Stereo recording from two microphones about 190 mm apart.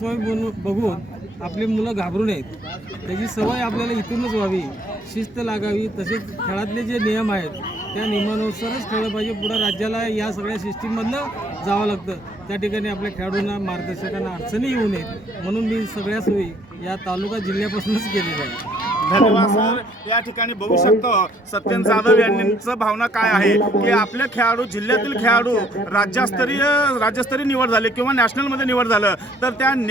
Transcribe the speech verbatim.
सवय बघून आपली मुलं घाबरू नयेत, त्याची सवय आपल्याला इथूनच व्हावी, शिस्त लागावी. तसेच खेळातले जे नियम आहेत त्या नियमानुसारच खेळलं पाहिजे. पुढे राज्याला या सगळ्या सिस्टीममधनं जावं लागतं. त्या ठिकाणी आपल्या खेळाडूंना मार्गदर्शकांना अडचणी येऊ नयेत म्हणून मी सगळ्या सोयी या तालुका जिल्ह्यापासूनच केलेल्या आहेत. धन्यवाद सर. या ठिकाणी बघू शकतो सत्यन जाधव यांचं भावना काय आहे की आपले खेळाडू जिल्ह्यातील खेळाडू राज्यस्तरीय राज्यस्तरीय निवड झाले किंवा नॅशनलमध्ये निवड झालं तर त्या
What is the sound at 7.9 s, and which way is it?
Speech, 40° left (ahead or behind).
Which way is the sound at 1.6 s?
Centre (ahead or behind).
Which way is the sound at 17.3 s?
50° left (ahead or behind).